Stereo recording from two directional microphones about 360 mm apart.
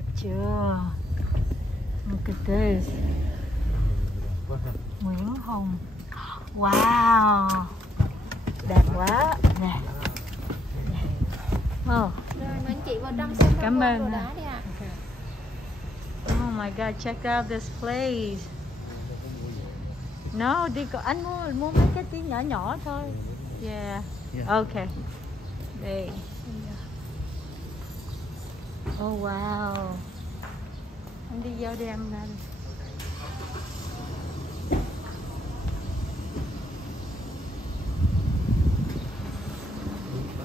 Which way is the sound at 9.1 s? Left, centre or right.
Centre.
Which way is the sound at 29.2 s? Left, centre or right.
Centre.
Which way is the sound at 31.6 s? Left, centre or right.
Centre.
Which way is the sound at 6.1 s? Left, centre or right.
Centre.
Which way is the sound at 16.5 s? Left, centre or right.
Centre.